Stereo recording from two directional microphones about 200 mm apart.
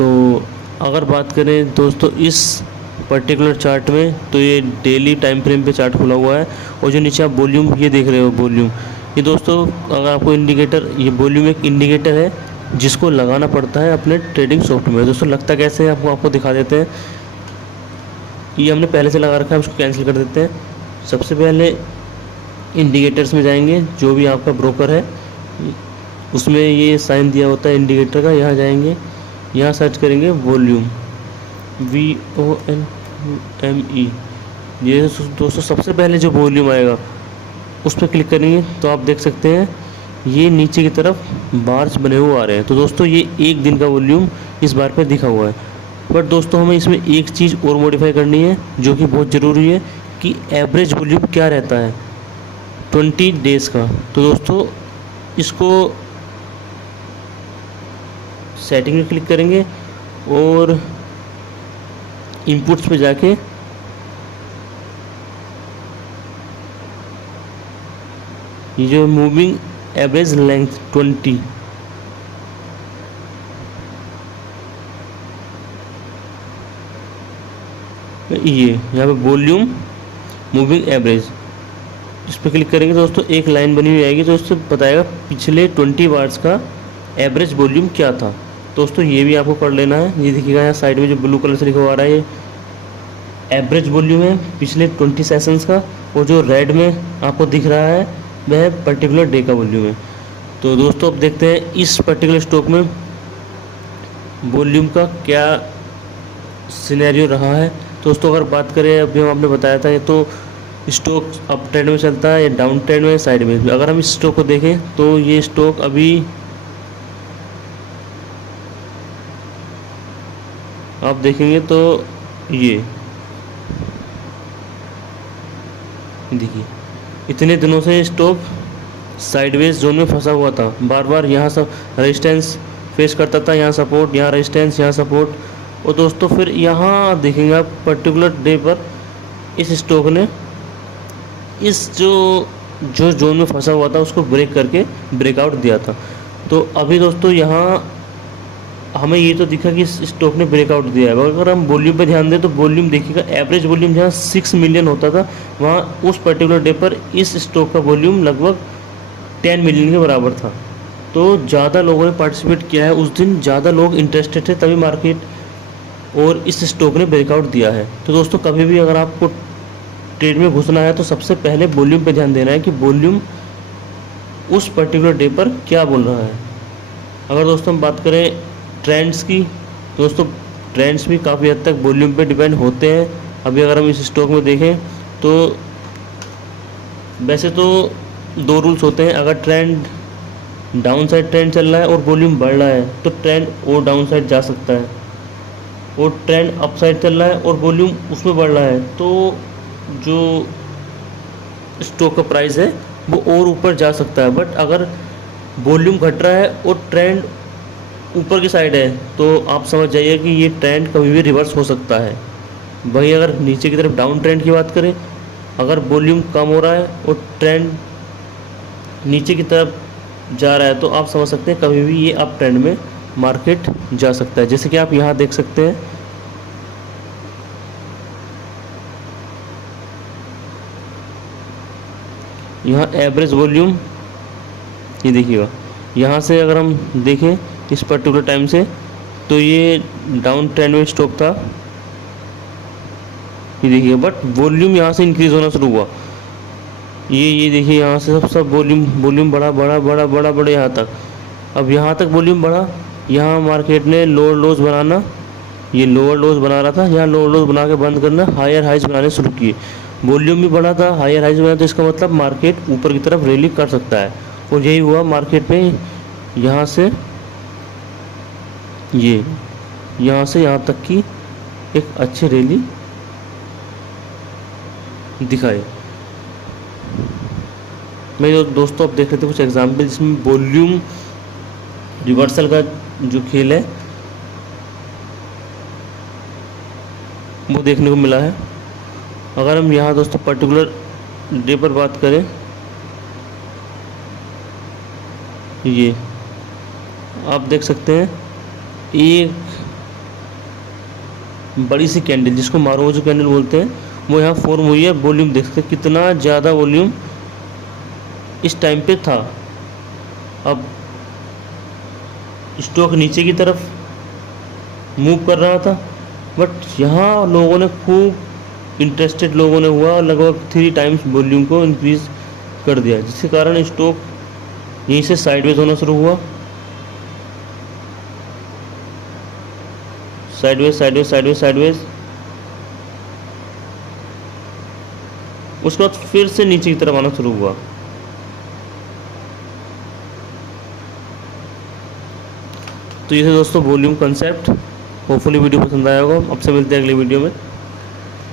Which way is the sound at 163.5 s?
55° right (ahead or behind).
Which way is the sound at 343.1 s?
60° right (ahead or behind).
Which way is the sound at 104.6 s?
55° right (ahead or behind).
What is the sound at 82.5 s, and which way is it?
Speech, 55° right (ahead or behind).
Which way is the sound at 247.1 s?
50° right (ahead or behind).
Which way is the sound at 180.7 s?
50° right (ahead or behind).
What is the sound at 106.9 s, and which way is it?
A man's voice, 55° right (ahead or behind).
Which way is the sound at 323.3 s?
45° right (ahead or behind).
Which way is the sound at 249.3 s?
50° right (ahead or behind).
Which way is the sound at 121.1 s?
55° right (ahead or behind).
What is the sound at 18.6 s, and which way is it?
Speech, 55° right (ahead or behind).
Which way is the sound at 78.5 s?
50° right (ahead or behind).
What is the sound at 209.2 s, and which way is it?
Speech, 50° right (ahead or behind).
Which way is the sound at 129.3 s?
55° right (ahead or behind).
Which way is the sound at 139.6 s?
55° right (ahead or behind).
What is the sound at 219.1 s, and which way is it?
Speech, 45° right (ahead or behind).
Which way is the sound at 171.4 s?
50° right (ahead or behind).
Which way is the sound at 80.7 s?
55° right (ahead or behind).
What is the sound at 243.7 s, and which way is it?
A man's voice, 50° right (ahead or behind).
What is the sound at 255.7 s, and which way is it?
A man's voice, 50° right (ahead or behind).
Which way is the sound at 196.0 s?
40° right (ahead or behind).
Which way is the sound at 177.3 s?
50° right (ahead or behind).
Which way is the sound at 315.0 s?
45° right (ahead or behind).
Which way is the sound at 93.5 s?
45° right (ahead or behind).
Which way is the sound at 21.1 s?
55° right (ahead or behind).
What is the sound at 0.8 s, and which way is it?
Speech, 55° right (ahead or behind).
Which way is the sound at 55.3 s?
55° right (ahead or behind).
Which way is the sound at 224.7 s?
50° right (ahead or behind).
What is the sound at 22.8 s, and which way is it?
Speech, 50° right (ahead or behind).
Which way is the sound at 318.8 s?
45° right (ahead or behind).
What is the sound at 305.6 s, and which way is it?
Speech, 50° right (ahead or behind).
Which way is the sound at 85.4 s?
55° right (ahead or behind).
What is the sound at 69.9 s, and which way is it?
Speech, 55° right (ahead or behind).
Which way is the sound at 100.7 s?
55° right (ahead or behind).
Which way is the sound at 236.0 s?
50° right (ahead or behind).